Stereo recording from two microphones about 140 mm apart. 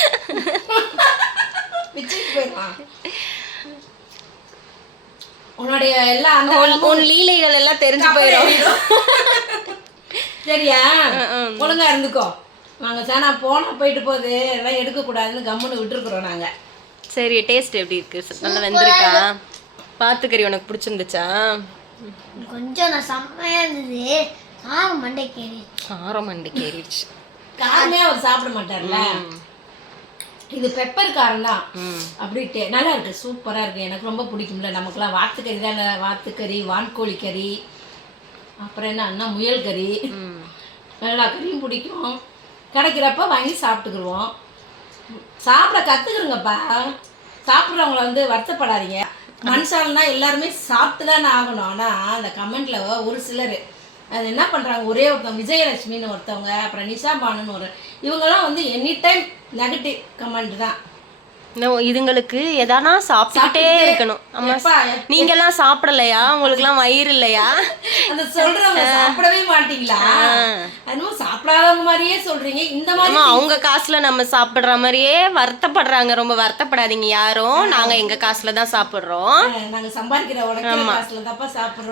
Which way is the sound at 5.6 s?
30° left (ahead or behind).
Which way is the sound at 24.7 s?
Centre (ahead or behind).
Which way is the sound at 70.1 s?
15° right (ahead or behind).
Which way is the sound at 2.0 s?
10° right (ahead or behind).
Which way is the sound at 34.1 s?
35° left (ahead or behind).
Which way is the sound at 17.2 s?
10° right (ahead or behind).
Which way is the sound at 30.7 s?
35° left (ahead or behind).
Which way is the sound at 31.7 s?
15° right (ahead or behind).